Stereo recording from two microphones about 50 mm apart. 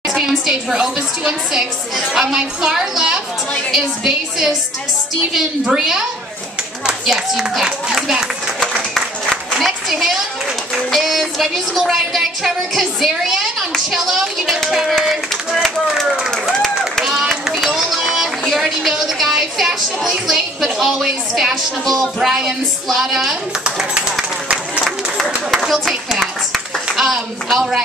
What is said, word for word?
On stage for Opus two one six. On my far left is bassist Stephen Bria. Yes, you can clap. He's the best. Next to him is my musical ride or die Trevor Kazarian on cello. You know Trevor. On viola, you already know the guy. Fashionably late, but always fashionable, Brian Slaughter. He'll take that. Um, all right.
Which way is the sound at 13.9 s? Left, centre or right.
Centre.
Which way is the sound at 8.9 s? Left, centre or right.
Centre.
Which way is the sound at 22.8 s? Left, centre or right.
Centre.